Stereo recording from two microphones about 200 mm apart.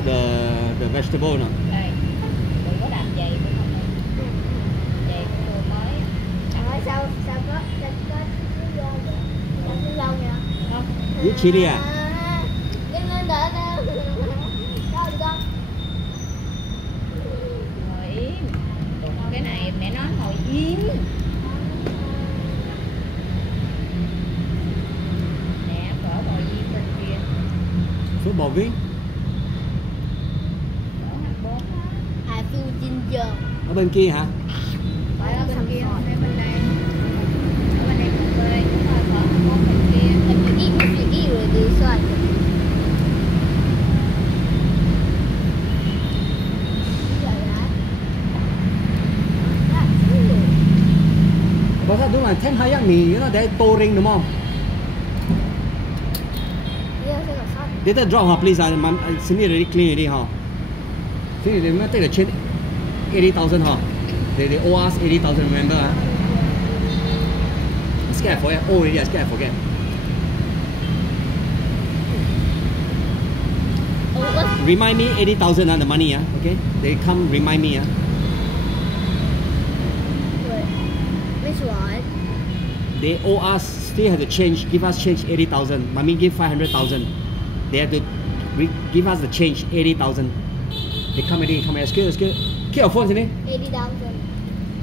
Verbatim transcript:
the the vegetable nè. Đây, đừng có đạp giày với không này. Giày của mới. Rồi sao sao có có có vô có có lâu nha. Không. Với chili à? Cái lên đỡ đâu. Đâu con. Ngồi im. Cái này mẹ nói ngồi im. Nè, phở bò viên bên kia. Phở bò viên? À, phiên ginger. Ở bên kia hả? Phải ở bên kia, không phải bên đây. Ở bên đây không bơi, đúng rồi, phở không bên kia. If you eat, if you eat with this one. Có sao đúng là thêm hai dạng mì nó để tô ring đúng không? Để ta drop hả please à, mà xin đi để clean đi hả? Xin đi mà take the chain eighty thousand hả? They they owe us eighty thousand, remember ah? I scared I forget. Oh already I scared I forget. Remind me eighty thousand ah, the money ah, okay? They come remind me ah. Which one? They owe us, still have to change, give us change eighty thousand. Mommy give five hundred thousand. They have to give us the change eighty thousand. They come already, come here, excuse, excuse. Keep your phone, isn't it? eighty thousand.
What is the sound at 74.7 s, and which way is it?
Speech, 35° left (ahead or behind).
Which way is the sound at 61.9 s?
40° left (ahead or behind).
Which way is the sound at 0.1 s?
35° left (ahead or behind).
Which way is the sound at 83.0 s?
30° left (ahead or behind).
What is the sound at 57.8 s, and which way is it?
Speech, 35° left (ahead or behind).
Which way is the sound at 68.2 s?
40° left (ahead or behind).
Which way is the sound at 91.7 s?
40° left (ahead or behind).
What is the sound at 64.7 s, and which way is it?
Speech, 50° left (ahead or behind).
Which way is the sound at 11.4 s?
35° left (ahead or behind).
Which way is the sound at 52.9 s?
40° left (ahead or behind).